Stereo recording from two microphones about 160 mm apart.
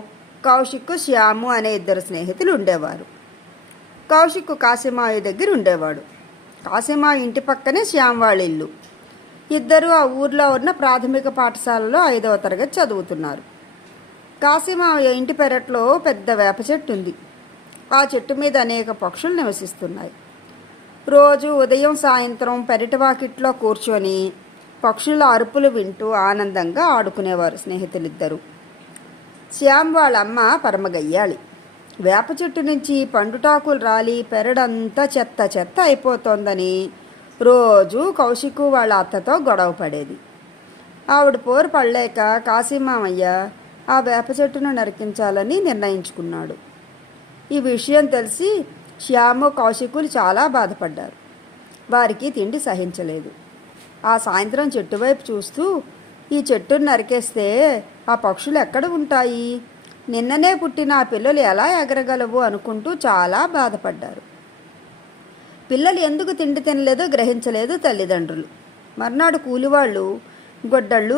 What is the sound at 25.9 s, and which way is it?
Speech, 20° left (ahead or behind).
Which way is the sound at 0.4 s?
30° left (ahead or behind).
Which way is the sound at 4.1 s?
25° left (ahead or behind).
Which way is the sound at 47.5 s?
30° left (ahead or behind).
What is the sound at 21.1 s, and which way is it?
Speech, 30° left (ahead or behind).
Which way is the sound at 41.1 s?
30° left (ahead or behind).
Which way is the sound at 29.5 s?
25° left (ahead or behind).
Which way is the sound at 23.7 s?
35° left (ahead or behind).